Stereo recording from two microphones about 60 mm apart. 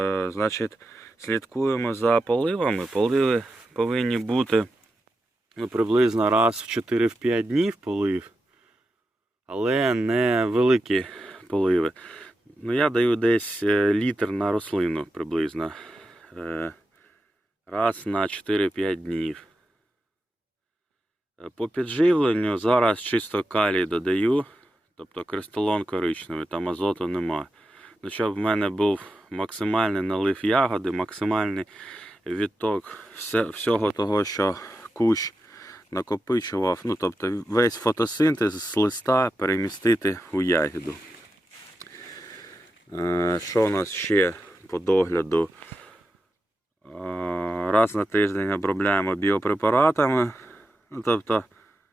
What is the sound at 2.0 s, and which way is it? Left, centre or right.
Speech, left.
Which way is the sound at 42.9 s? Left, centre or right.
Left.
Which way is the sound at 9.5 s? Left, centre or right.
Centre.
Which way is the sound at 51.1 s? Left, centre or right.
Left.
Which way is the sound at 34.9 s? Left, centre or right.
Left.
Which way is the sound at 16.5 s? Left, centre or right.
Left.